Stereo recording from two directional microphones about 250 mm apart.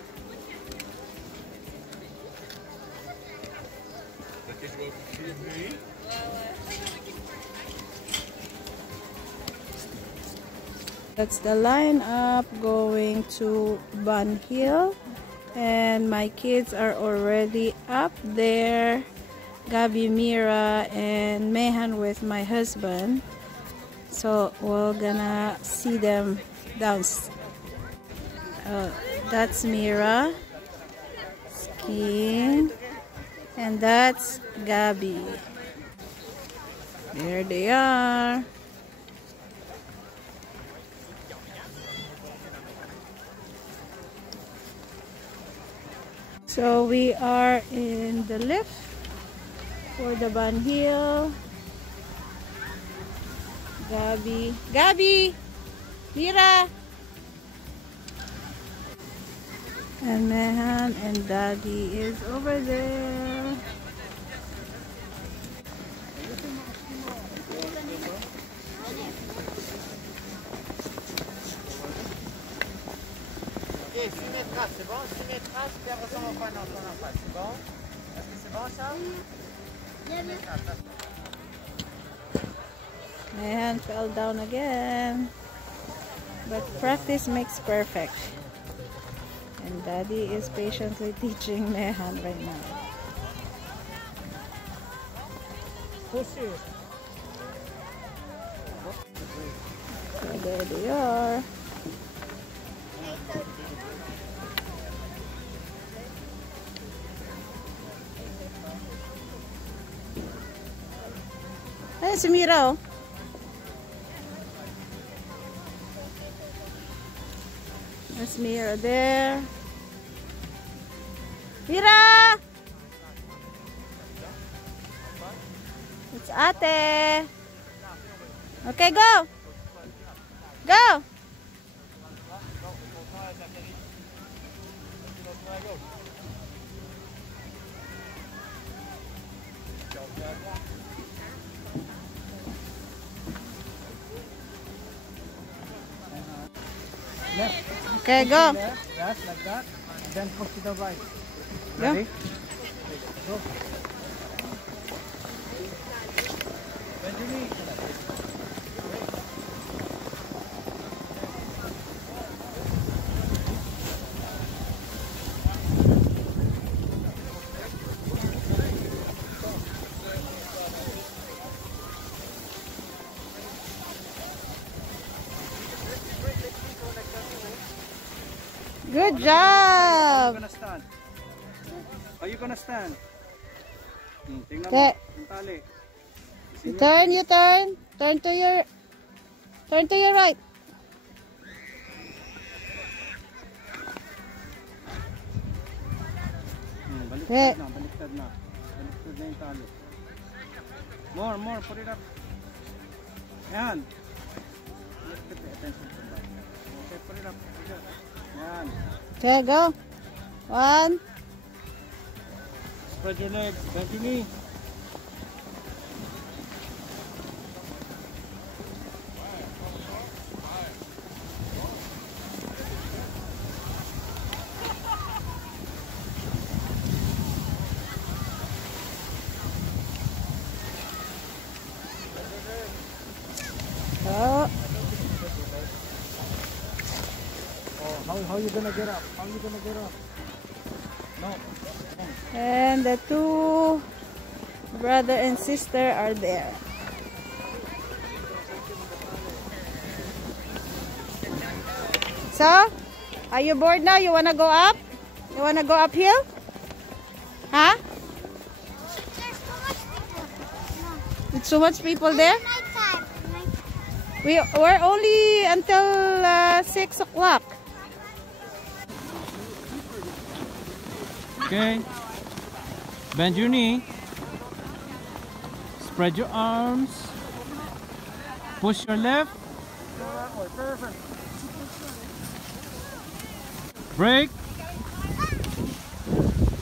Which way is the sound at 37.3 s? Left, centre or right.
Centre.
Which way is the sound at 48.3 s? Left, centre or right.
Centre.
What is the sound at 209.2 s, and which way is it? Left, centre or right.
Speech, centre.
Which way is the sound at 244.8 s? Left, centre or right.
Centre.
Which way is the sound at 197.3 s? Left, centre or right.
Centre.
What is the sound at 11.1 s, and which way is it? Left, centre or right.
Speech, centre.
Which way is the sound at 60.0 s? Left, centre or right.
Centre.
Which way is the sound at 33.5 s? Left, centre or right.
Centre.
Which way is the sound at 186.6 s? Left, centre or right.
Centre.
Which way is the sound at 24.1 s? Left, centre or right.
Centre.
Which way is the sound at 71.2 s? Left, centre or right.
Centre.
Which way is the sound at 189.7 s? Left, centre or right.
Centre.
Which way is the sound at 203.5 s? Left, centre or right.
Centre.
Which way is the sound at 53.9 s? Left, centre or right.
Left.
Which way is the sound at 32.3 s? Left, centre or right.
Left.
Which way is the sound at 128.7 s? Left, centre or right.
Centre.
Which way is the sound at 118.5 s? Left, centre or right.
Centre.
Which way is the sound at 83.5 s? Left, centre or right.
Centre.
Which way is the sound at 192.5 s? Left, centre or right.
Left.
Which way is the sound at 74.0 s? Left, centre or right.
Right.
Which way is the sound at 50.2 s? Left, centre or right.
Centre.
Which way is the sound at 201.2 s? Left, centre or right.
Centre.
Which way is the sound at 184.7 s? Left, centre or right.
Centre.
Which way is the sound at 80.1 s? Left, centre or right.
Left.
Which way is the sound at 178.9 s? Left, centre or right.
Centre.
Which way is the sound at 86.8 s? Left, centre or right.
Centre.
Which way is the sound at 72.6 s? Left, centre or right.
Right.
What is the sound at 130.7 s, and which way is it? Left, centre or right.
Speech, centre.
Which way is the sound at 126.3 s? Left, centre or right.
Centre.